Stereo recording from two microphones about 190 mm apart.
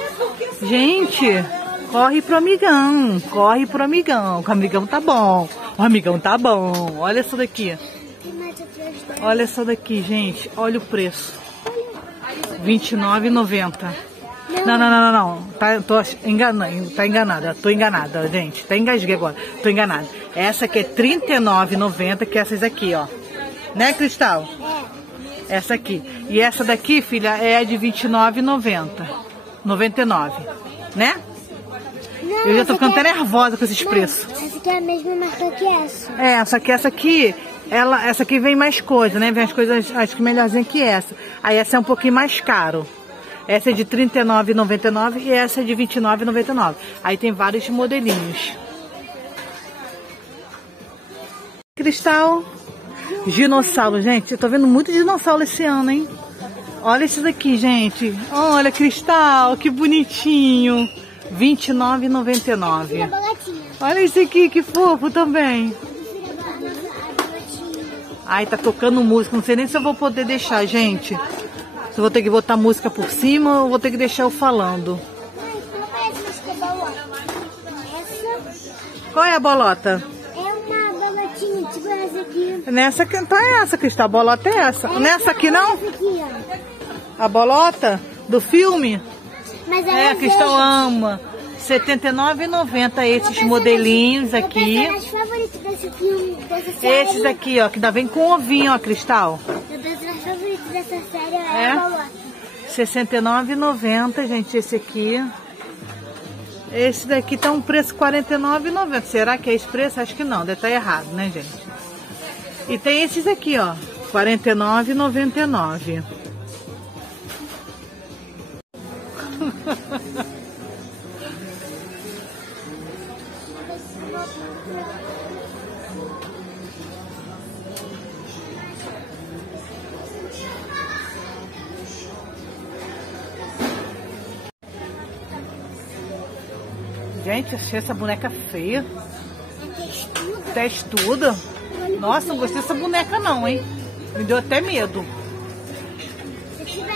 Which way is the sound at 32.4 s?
5° left (ahead or behind).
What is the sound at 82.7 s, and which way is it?
Speech, 10° left (ahead or behind).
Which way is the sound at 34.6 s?
45° left (ahead or behind).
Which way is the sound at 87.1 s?
10° left (ahead or behind).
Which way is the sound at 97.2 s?
Centre (ahead or behind).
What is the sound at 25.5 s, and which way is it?
Speech, centre (ahead or behind).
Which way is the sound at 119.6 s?
5° left (ahead or behind).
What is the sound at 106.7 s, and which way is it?
Speech, centre (ahead or behind).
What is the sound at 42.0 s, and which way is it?
Speech, 10° left (ahead or behind).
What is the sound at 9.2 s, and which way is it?
A man's voice, 5° left (ahead or behind).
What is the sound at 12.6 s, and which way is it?
A man's voice, centre (ahead or behind).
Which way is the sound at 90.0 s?
Centre (ahead or behind).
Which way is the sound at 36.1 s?
15° left (ahead or behind).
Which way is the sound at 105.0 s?
15° left (ahead or behind).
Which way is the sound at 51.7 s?
5° left (ahead or behind).